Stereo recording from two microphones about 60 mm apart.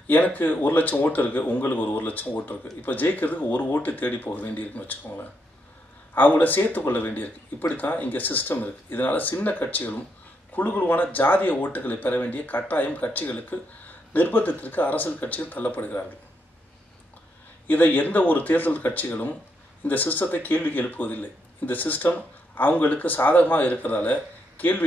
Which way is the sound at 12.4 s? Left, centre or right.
Left.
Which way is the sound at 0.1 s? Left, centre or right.
Left.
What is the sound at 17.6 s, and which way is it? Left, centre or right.
Speech, left.